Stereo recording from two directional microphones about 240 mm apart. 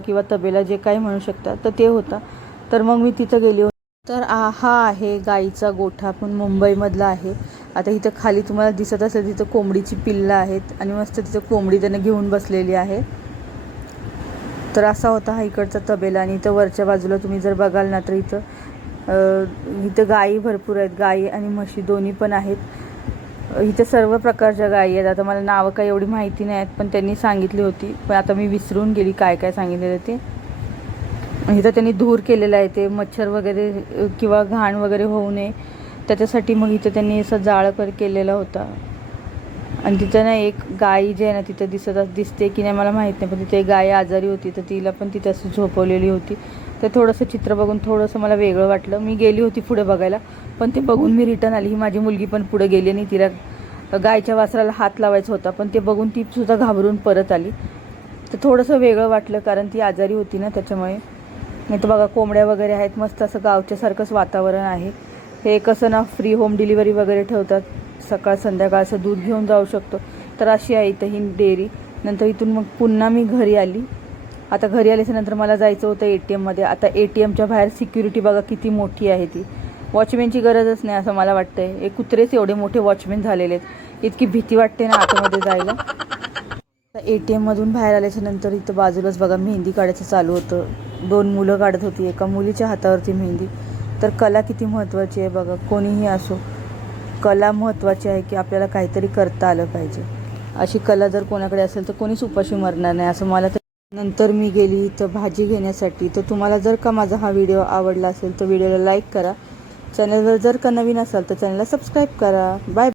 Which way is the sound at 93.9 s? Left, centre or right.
Centre.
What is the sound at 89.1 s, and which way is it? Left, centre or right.
A woman's voice, centre.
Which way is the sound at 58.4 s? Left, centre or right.
Centre.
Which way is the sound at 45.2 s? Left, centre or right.
Centre.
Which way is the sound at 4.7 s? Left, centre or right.
Centre.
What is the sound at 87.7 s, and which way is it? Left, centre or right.
A woman's voice, centre.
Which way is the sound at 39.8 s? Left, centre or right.
Centre.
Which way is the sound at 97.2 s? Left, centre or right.
Centre.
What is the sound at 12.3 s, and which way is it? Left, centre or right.
A woman's voice, centre.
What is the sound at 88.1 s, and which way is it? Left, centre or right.
A woman's voice, centre.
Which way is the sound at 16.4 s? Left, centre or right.
Centre.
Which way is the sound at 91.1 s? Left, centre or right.
Centre.